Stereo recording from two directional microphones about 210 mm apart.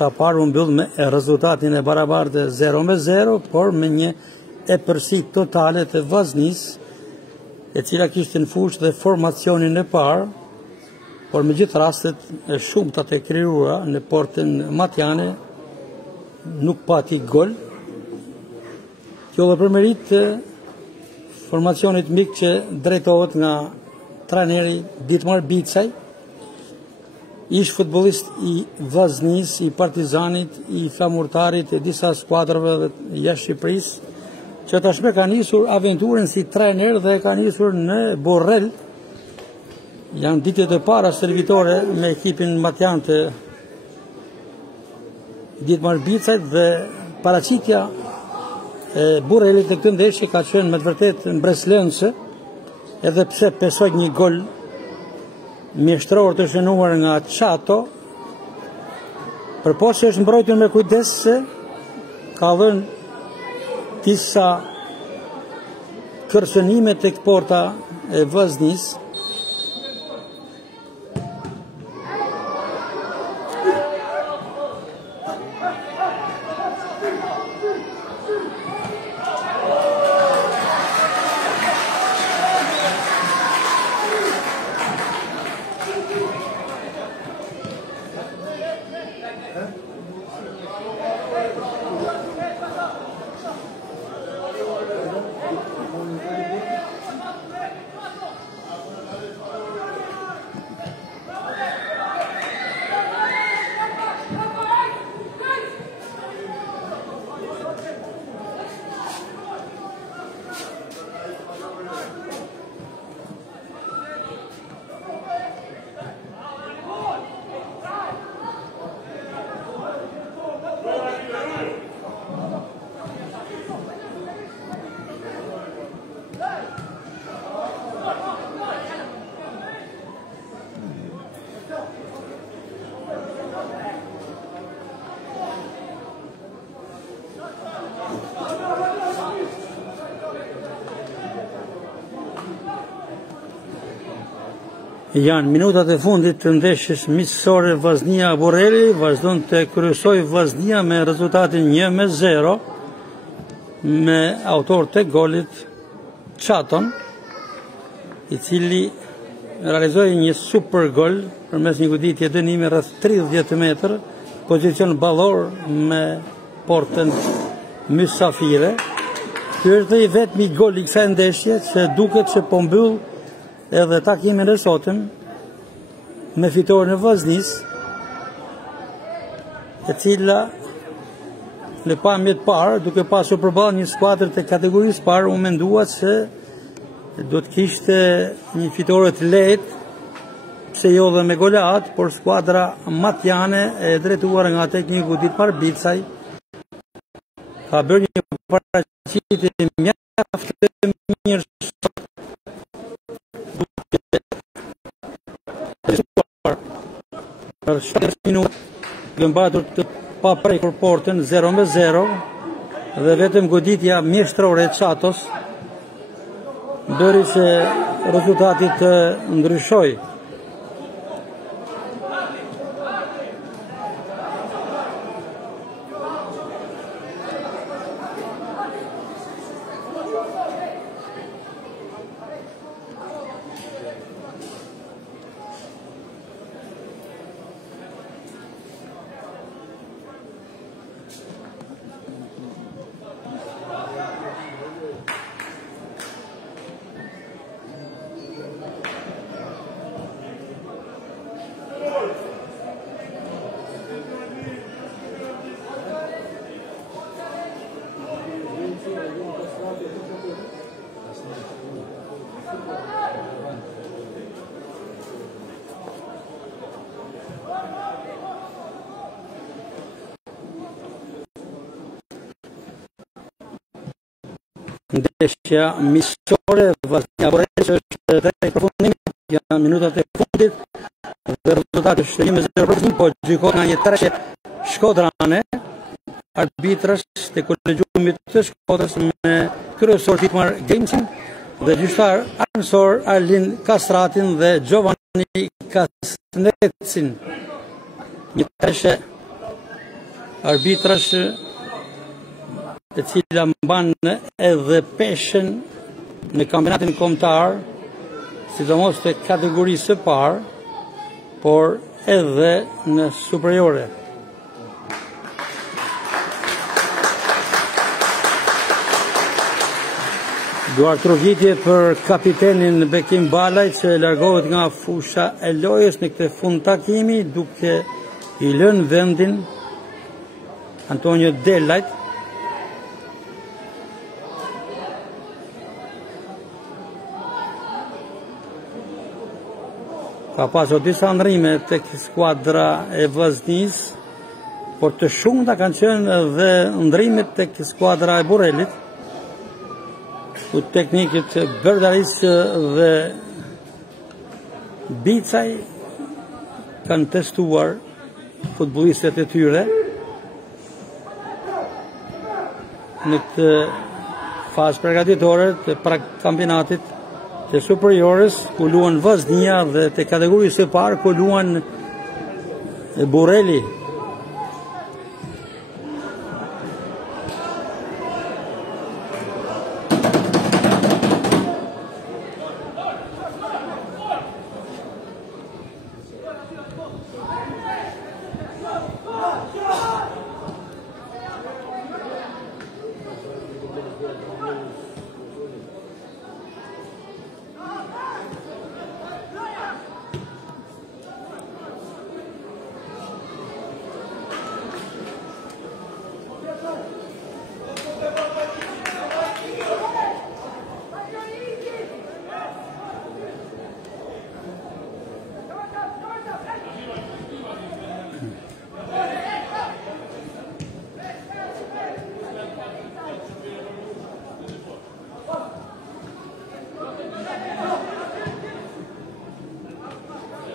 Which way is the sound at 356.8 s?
5° left (ahead or behind).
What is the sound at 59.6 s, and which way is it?
A man's voice, 15° left (ahead or behind).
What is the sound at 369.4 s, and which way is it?
A man's voice, 10° left (ahead or behind).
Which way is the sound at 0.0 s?
15° left (ahead or behind).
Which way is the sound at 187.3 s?
10° left (ahead or behind).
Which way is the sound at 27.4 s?
20° left (ahead or behind).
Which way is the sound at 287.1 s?
Centre (ahead or behind).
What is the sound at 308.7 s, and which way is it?
Speech, 5° left (ahead or behind).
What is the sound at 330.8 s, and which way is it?
A man's voice, 10° left (ahead or behind).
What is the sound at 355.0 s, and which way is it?
A man's voice, 10° left (ahead or behind).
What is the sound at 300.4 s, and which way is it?
Speech, centre (ahead or behind).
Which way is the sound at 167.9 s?
10° left (ahead or behind).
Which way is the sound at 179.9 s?
10° left (ahead or behind).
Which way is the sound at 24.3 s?
20° left (ahead or behind).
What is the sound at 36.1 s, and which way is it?
A man's voice, 10° left (ahead or behind).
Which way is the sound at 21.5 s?
20° left (ahead or behind).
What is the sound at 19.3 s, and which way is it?
A man's voice, 15° left (ahead or behind).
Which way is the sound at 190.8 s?
10° left (ahead or behind).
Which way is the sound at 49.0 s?
20° left (ahead or behind).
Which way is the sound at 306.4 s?
Centre (ahead or behind).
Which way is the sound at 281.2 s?
Centre (ahead or behind).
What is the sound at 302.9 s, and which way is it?
Speech, 5° left (ahead or behind).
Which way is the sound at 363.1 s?
5° left (ahead or behind).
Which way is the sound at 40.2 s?
20° left (ahead or behind).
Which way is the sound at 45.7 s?
15° left (ahead or behind).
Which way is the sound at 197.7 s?
10° left (ahead or behind).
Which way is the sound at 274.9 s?
5° left (ahead or behind).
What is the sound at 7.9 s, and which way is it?
A man's voice, 15° left (ahead or behind).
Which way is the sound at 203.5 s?
Centre (ahead or behind).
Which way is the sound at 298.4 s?
Centre (ahead or behind).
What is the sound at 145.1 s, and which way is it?
A man's voice, 5° left (ahead or behind).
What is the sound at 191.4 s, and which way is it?
A man's voice, 10° left (ahead or behind).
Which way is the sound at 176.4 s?
15° left (ahead or behind).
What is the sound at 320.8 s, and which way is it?
A man's voice, 10° left (ahead or behind).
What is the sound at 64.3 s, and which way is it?
A man's voice, 15° left (ahead or behind).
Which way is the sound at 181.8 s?
10° left (ahead or behind).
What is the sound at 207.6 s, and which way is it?
A man's voice, 10° left (ahead or behind).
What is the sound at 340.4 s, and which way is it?
A man's voice, 10° left (ahead or behind).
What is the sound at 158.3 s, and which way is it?
A man's voice, 5° left (ahead or behind).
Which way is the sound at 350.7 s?
10° left (ahead or behind).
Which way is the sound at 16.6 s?
20° left (ahead or behind).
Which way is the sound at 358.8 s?
10° left (ahead or behind).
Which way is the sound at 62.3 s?
10° left (ahead or behind).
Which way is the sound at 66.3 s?
15° left (ahead or behind).